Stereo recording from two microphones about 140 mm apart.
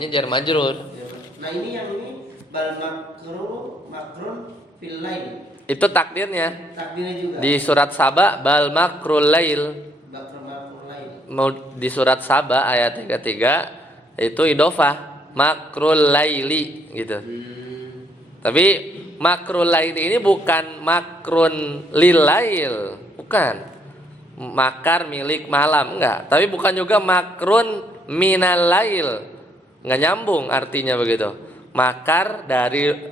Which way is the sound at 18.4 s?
10° left (ahead or behind).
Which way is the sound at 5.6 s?
10° left (ahead or behind).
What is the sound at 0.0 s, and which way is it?
A man's voice, 35° left (ahead or behind).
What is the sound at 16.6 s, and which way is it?
A man's voice, 15° left (ahead or behind).